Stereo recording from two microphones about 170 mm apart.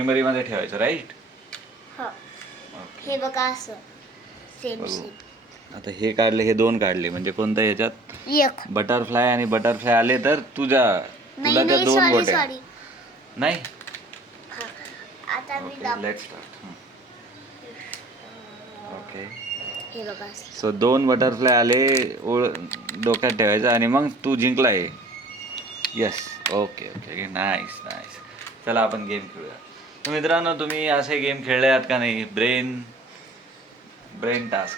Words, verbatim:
Memory मध्ये ठेवायचं, right? हो. हे बघा असं सेम सेम. आता हे काढले, हे दोन काढले, म्हणजे कोणतं ह्याच्यात एक बटरफ्लाय आणि बटरफ्लाय आले तर तुझ्या तुला त्या दोन बोट आहे. नाही आता मी लेट्स स्टार्ट. ओके, हे बघा. सो दोन बटरफ्लाय आले, डोक्यात ठेवायचं आणि मग तू जिंकलाय. Yes. Okay okay, nice nice. चला आपण गेम खेळूया. तर मित्रांनो, तुम्ही असे गेम खेळले आहात का नाही? Brain brain task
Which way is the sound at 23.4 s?
15° right (ahead or behind).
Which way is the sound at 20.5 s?
20° right (ahead or behind).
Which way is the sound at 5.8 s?
25° right (ahead or behind).